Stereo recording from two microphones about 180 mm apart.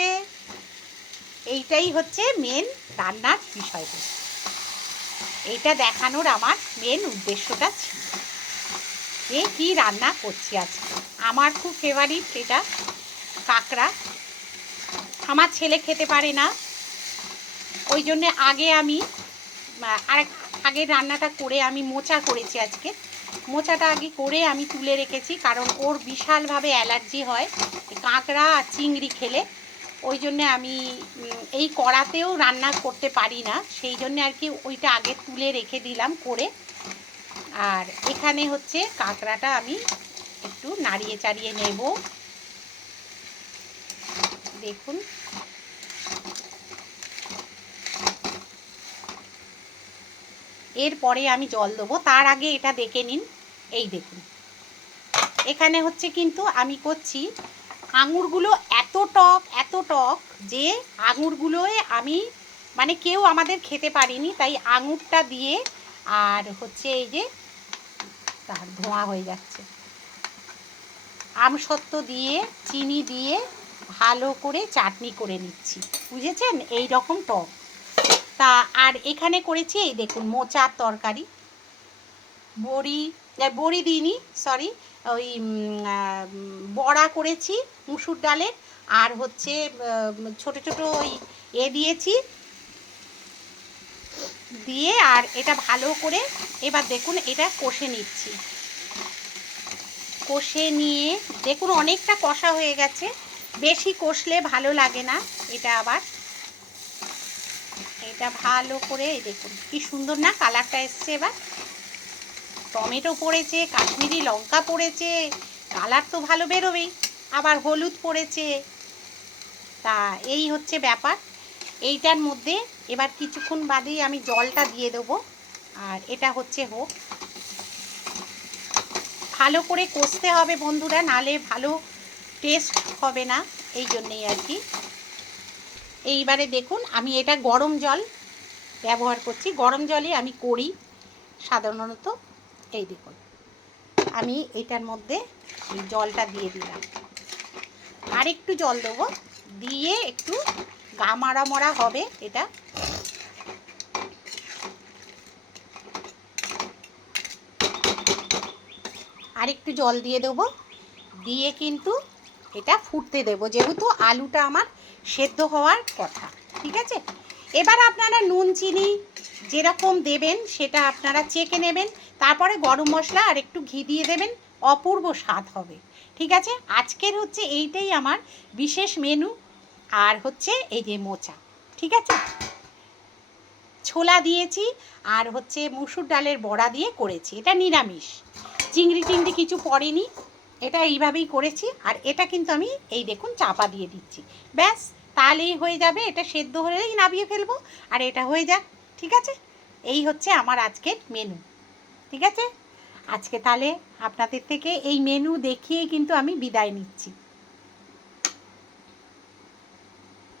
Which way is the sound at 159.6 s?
15° right (ahead or behind).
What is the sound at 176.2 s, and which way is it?
A woman's voice, centre (ahead or behind).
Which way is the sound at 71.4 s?
30° left (ahead or behind).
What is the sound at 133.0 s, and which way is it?
Speech, 5° right (ahead or behind).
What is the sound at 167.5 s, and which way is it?
Speech, 5° right (ahead or behind).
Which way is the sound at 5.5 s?
Centre (ahead or behind).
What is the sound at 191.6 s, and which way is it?
A woman's voice, 5° right (ahead or behind).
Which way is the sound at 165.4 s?
10° right (ahead or behind).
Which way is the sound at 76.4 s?
10° right (ahead or behind).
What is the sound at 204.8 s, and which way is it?
A woman's voice, 10° right (ahead or behind).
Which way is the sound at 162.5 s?
15° right (ahead or behind).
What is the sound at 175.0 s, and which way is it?
Speech, 10° right (ahead or behind).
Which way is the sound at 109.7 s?
Centre (ahead or behind).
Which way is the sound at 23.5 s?
Centre (ahead or behind).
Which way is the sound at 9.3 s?
Centre (ahead or behind).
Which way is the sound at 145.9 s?
10° right (ahead or behind).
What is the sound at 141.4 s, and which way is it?
Speech, 15° right (ahead or behind).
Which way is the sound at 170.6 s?
5° right (ahead or behind).